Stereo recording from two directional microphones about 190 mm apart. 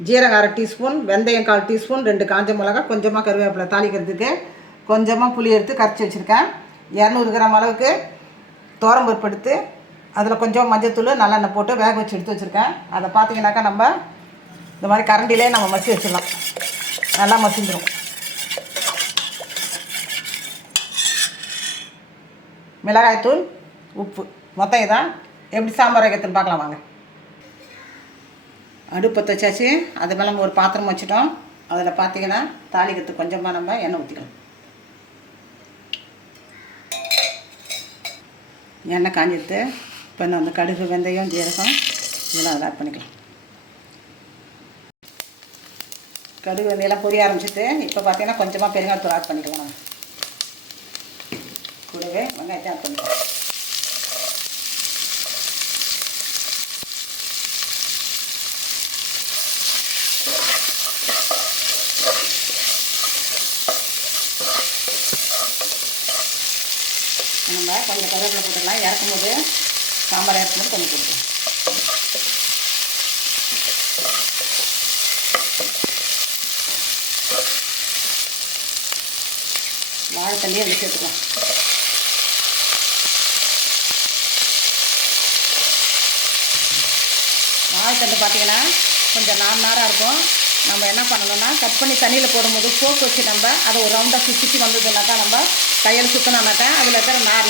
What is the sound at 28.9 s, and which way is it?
Speech, 55° right (ahead or behind).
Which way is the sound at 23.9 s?
Centre (ahead or behind).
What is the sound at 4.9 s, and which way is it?
A woman's voice, 20° right (ahead or behind).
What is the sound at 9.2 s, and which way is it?
Speech, 15° right (ahead or behind).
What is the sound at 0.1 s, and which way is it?
Speech, centre (ahead or behind).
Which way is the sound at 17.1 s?
10° right (ahead or behind).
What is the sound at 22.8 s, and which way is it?
Speech, 10° right (ahead or behind).